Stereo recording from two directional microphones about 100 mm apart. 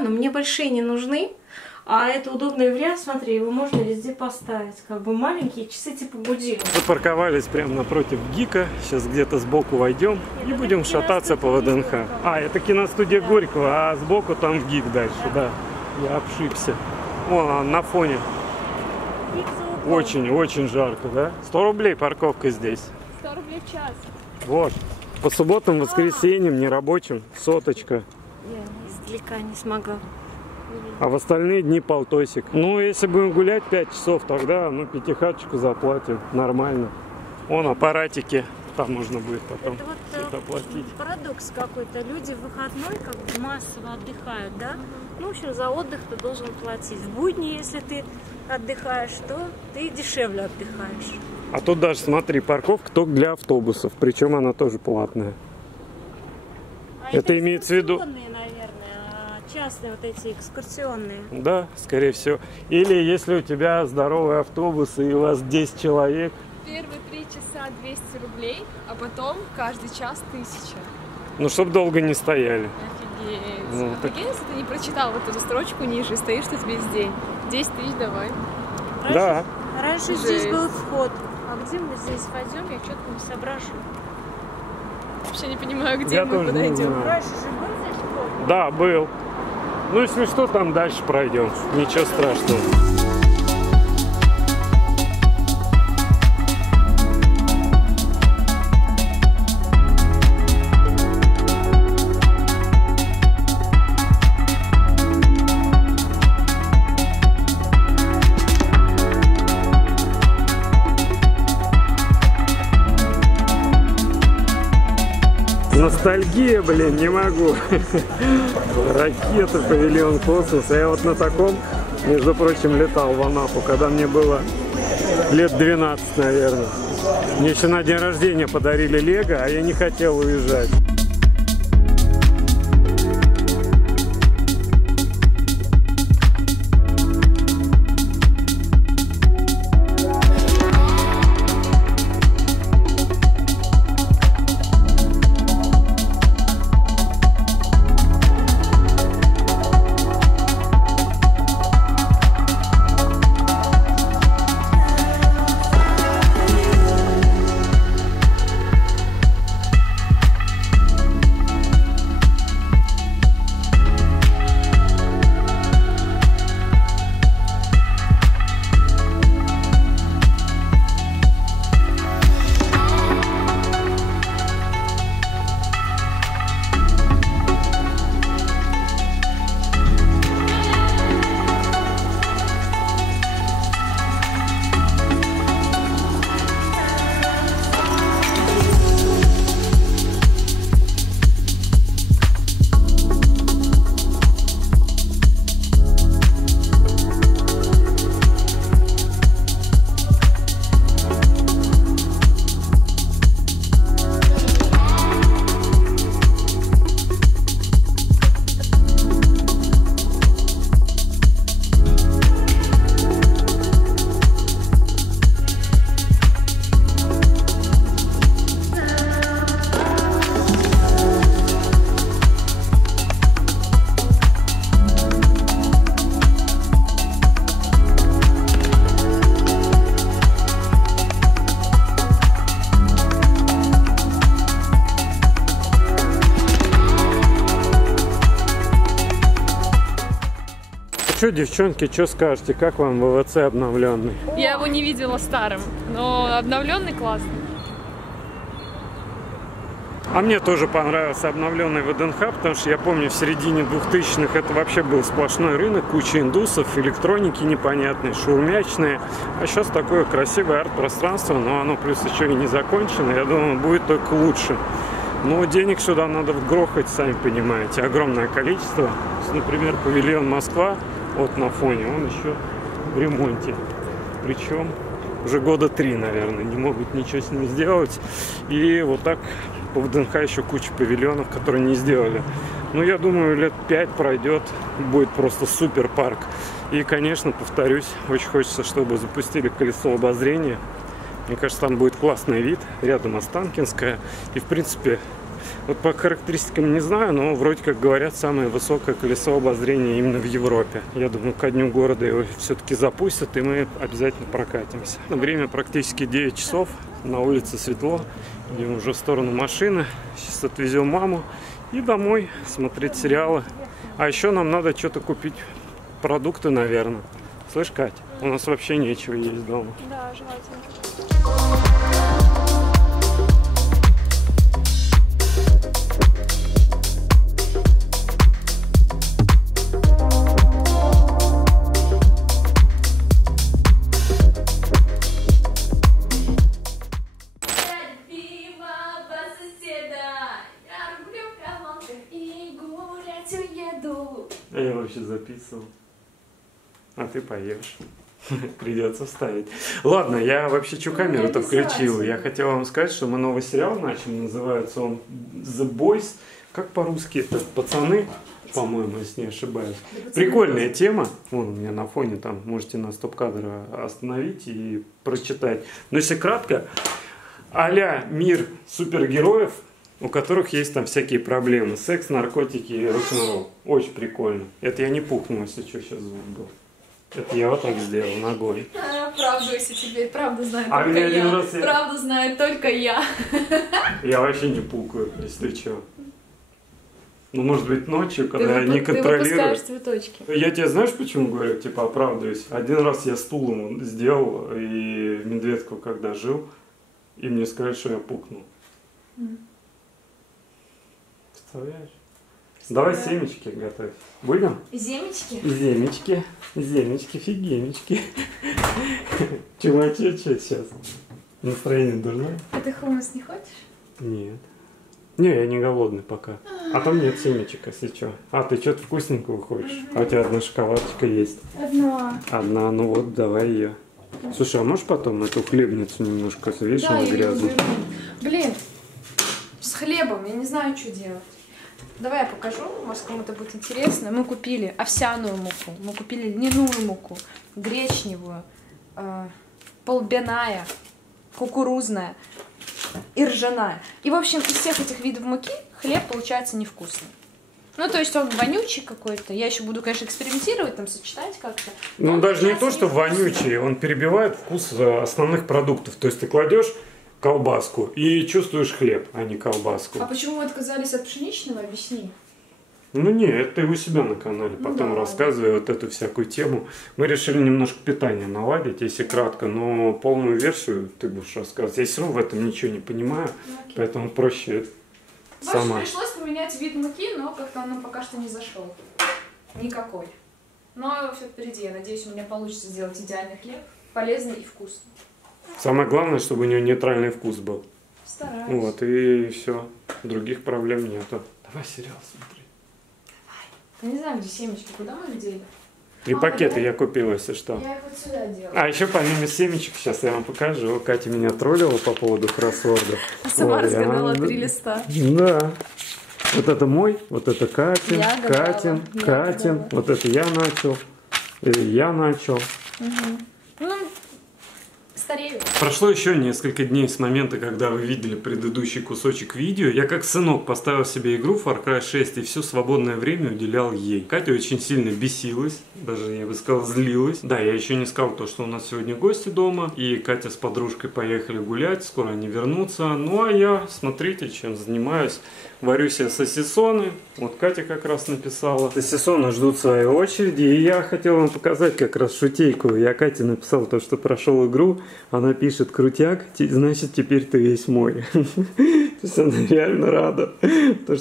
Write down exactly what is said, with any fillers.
Но мне большие не нужны. А это удобный вариант, смотри, его можно везде поставить. Как бы маленькие часы типа будильник. Мы парковались прямо напротив ГИКа. Сейчас где-то сбоку войдем и будем шататься по ВДНХ. А, это киностудия Горького, а сбоку там в ГИК дальше, да. Я обшибся. Вон, на фоне. Очень-очень жарко, да? сто рублей парковка здесь. сто рублей в час. Вот. По субботам, воскресеньям, нерабочим, соточка. Я издалека не смогла. А в остальные дни полтосик. Ну, если будем гулять пять часов, тогда ну пятихаточку заплатим. Нормально. Вон аппаратики. Там можно будет потом это вот это оплатить. Парадокс какой-то. Люди в выходной как бы массово отдыхают, да? Ну, в общем, за отдых ты должен платить. В будни, если ты отдыхаешь, то ты дешевле отдыхаешь. А тут даже, смотри, парковка только для автобусов. Причем она тоже платная. А это, это имеется в виду... Частные вот эти экскурсионные. Да, скорее всего. Или если у тебя здоровый автобус и у вас десять человек. Первые три часа двести рублей, а потом каждый час тысяча. Ну, чтобы долго не стояли. Офигеть. Ну, так... Офигеть, если ты не прочитал вот эту строчку ниже, стоишь тут весь день. десять тысяч давай. Раньше, да. Раньше Жесть. Здесь был вход. А где мы здесь войдем, я что-то не соображу. Вообще не понимаю, где я мы куда идем. Раньше же был здесь вход? Да, был. Ну, если что, там дальше пройдем. Ничего страшного. Ностальгия, блин, не могу. Ракеты, павильон космоса. Я вот на таком, между прочим, летал в Анапу, когда мне было лет двенадцать, наверное. Мне еще на день рождения подарили Лего, а я не хотел уезжать. Что, девчонки, что скажете, как вам ВВЦ обновленный? Я его не видела старым, но обновленный классный. А мне тоже понравился обновленный ВДНХ, потому что я помню, в середине двухтысячных это вообще был сплошной рынок, куча индусов, электроники непонятные, шаурмячные. А сейчас такое красивое арт-пространство, но оно плюс еще и не закончено, я думаю, будет только лучше. Но денег сюда надо вгрохать, сами понимаете, огромное количество. Например, павильон Москва, вот на фоне, он еще в ремонте. Причем уже года три, наверное, не могут ничего с ним сделать. И вот так по ВДНХ еще куча павильонов, которые не сделали. Но я думаю, лет пять пройдет, будет просто супер парк. И, конечно, повторюсь, очень хочется, чтобы запустили колесо обозрения. Мне кажется, там будет классный вид, рядом Останкинская. И, в принципе, Вот по характеристикам не знаю, но вроде как говорят, самое высокое колесо обозрения именно в Европе. Я думаю, ко дню города его все-таки запустят, и мы обязательно прокатимся. Время практически девять часов, на улице светло, идем уже в сторону машины. Сейчас отвезем маму и домой смотреть сериалы. А еще нам надо что-то купить, продукты, наверное. Слышь, Кать, у нас вообще нечего есть дома. Да, желательно. Я вообще записывал. А ты поешь. Придется вставить. Ладно, я вообще что камеру-то включил. Я хотел вам сказать, что мы новый сериал начали. Называется он The Boys. Как по-русски это? Пацаны, по-моему, если не ошибаюсь. Прикольная тема. Вон у меня на фоне там можете на стоп-кадр остановить и прочитать. Но если кратко, а-ля мир супергероев, у которых есть там всякие проблемы. Секс, наркотики и рок-н-ролл. Очень прикольно. Это я не пухнул, если что, сейчас звук был. Это я вот так сделал, ногой. А, правду, если теперь, правду знает а только я. Раз я. Правду знает только я. Я вообще не пукаю, если что. Ну, может быть, ночью, когда ты я не контролирую. Ты выпускаешь цветочки. Я тебе знаешь, почему говорю? Типа, оправдываюсь. Один раз я стулом сделал, и в Медведку, когда жил, и мне сказали, что я пукнул. Mm. Представляешь? Давай семечки готовь. Будем? Земечки? Земечки. Земечки, фигемечки. Чувачи, что сейчас? Настроение дурное? А ты хумус не хочешь? Нет. Не, я не голодный пока. А там нет семечек, если что. А, ты что-то вкусненького хочешь? А у тебя одна шоколадочка есть? Одна. Одна, ну вот, давай ее. Слушай, а можешь потом эту хлебницу немножко, видишь, да, она грязная? Блин, с хлебом я не знаю, что делать. Давай я покажу, может, кому-то будет интересно. Мы купили овсяную муку, мы купили льняную муку, гречневую, э, полбяная, кукурузная и ржаная. И, в общем, из всех этих видов муки хлеб получается невкусный. Ну, то есть он вонючий какой-то. Я еще буду, конечно, экспериментировать, там, сочетать как-то. Ну, даже не то, что вонючий, он перебивает вкус основных продуктов. То есть ты кладешь колбаску и чувствуешь хлеб, а не колбаску. А почему вы отказались от пшеничного? Объясни. Ну не, это и у себя на канале потом ну, да, рассказываю да. вот эту всякую тему. Мы решили немножко питание наладить, если кратко, но полную версию ты будешь рассказывать. Я все равно в этом ничего не понимаю, ну, поэтому проще сама. Пришлось поменять вид муки, но как-то он нам пока что не зашел. Никакой. Но все впереди. Я надеюсь, у меня получится сделать идеальный хлеб, полезный и вкусный. Самое главное, чтобы у нее нейтральный вкус был. Стараюсь. Вот, и все. Других проблем нету. Давай сериал смотри. Я не знаю, где семечки, куда мы их дели? Три а, пакета я... я купила, если что. Я их вот сюда делала. А еще помимо семечек, сейчас я вам покажу. Катя меня троллила по поводу кроссворда. А сама разгадала три листа. Да. Вот это мой, вот это Катин, я Катин, я Катин. Гадала. Вот это я начал, и я начал. Угу. Ну, старею. Прошло еще несколько дней с момента, когда вы видели предыдущий кусочек видео. Я как сынок поставил себе игру Far Cry шесть и все свободное время уделял ей. Катя очень сильно бесилась, даже я бы сказал злилась. Да, я еще не сказал то, что у нас сегодня гости дома. И Катя с подружкой поехали гулять, скоро они вернутся. Ну а я, смотрите, чем занимаюсь. Варю себе сосисоны. Вот Катя как раз написала. Сосисоны ждут своей очереди. И я хотел вам показать как раз шутейку. Я Кате написал то, что прошел игру. Она пишет: крутяк, значит теперь ты весь мой. То есть она реально рада.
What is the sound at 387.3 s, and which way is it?
Speech, centre (ahead or behind).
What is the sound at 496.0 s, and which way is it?
Speech, 5° right (ahead or behind).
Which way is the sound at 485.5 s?
5° right (ahead or behind).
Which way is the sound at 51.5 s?
Centre (ahead or behind).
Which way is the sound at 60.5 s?
35° left (ahead or behind).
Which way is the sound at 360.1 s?
5° left (ahead or behind).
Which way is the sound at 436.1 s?
15° left (ahead or behind).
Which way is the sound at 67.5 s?
15° left (ahead or behind).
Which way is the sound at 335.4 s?
Centre (ahead or behind).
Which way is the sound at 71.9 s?
5° right (ahead or behind).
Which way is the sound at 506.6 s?
45° left (ahead or behind).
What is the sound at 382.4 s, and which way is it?
A woman's voice, 15° right (ahead or behind).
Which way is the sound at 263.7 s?
5° right (ahead or behind).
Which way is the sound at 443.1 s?
25° left (ahead or behind).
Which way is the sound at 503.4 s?
20° left (ahead or behind).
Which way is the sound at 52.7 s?
60° left (ahead or behind).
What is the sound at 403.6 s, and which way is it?
Speech, 50° left (ahead or behind).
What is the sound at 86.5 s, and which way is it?
Speech, 40° left (ahead or behind).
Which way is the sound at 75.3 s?
15° left (ahead or behind).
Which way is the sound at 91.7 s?
Centre (ahead or behind).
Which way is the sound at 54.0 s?
35° left (ahead or behind).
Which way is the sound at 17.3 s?
5° left (ahead or behind).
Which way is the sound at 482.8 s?
Centre (ahead or behind).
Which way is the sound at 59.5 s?
50° left (ahead or behind).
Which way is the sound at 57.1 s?
55° left (ahead or behind).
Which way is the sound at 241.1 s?
5° right (ahead or behind).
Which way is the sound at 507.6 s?
20° left (ahead or behind).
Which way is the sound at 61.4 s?
15° right (ahead or behind).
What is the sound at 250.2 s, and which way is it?
Speech, centre (ahead or behind).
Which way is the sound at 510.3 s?
15° left (ahead or behind).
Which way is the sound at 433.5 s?
10° left (ahead or behind).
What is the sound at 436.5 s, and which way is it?
Speech, centre (ahead or behind).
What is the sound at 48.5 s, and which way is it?
Speech, 25° left (ahead or behind).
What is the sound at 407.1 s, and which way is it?
Speech, 55° left (ahead or behind).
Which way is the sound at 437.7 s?
15° left (ahead or behind).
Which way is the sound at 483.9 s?
30° left (ahead or behind).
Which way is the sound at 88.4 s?
10° right (ahead or behind).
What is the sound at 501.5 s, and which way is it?
Speech, 45° left (ahead or behind).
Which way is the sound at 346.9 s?
5° left (ahead or behind).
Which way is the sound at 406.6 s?
70° left (ahead or behind).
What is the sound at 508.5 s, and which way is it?
Speech, 50° left (ahead or behind).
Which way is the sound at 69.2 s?
Centre (ahead or behind).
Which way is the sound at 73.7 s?
Centre (ahead or behind).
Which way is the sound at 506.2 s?
20° left (ahead or behind).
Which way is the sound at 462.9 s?
10° left (ahead or behind).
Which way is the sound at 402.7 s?
20° left (ahead or behind).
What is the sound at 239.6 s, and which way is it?
Music, centre (ahead or behind).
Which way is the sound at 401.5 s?
5° right (ahead or behind).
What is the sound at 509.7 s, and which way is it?
Speech, 40° left (ahead or behind).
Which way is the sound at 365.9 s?
5° right (ahead or behind).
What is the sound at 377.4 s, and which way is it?
Speech, centre (ahead or behind).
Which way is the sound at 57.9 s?
60° left (ahead or behind).